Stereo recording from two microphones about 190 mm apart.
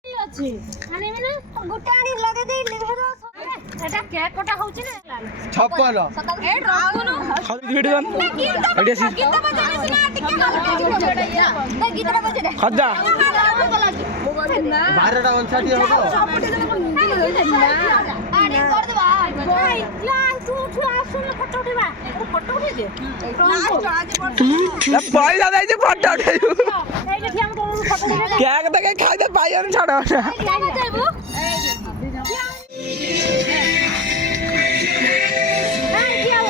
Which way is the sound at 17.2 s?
60° left (ahead or behind).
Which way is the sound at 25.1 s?
Centre (ahead or behind).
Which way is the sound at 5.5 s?
90° right.